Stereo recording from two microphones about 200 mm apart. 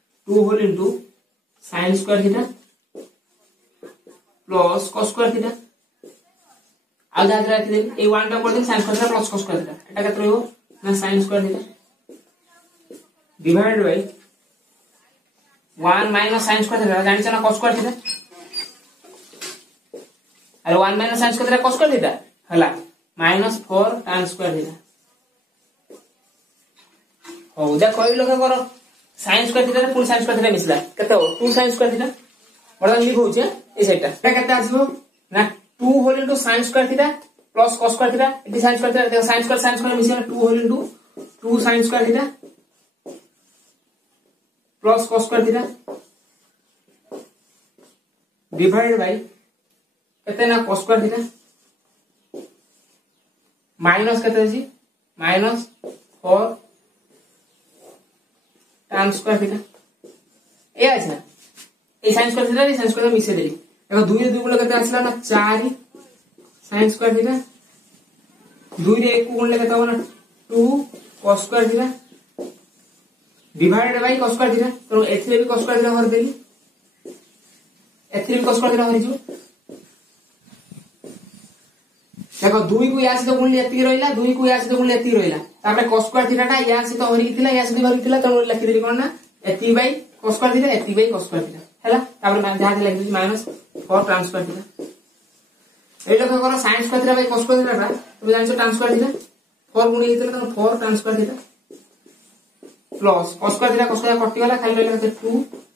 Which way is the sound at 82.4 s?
15° right (ahead or behind).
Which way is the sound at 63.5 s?
15° right (ahead or behind).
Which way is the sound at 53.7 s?
15° right (ahead or behind).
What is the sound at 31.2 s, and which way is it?
A woman's voice, centre (ahead or behind).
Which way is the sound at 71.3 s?
15° right (ahead or behind).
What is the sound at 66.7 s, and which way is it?
Speech, 15° right (ahead or behind).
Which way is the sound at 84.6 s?
15° right (ahead or behind).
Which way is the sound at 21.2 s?
Centre (ahead or behind).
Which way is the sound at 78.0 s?
15° right (ahead or behind).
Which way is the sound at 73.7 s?
15° right (ahead or behind).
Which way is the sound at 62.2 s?
Centre (ahead or behind).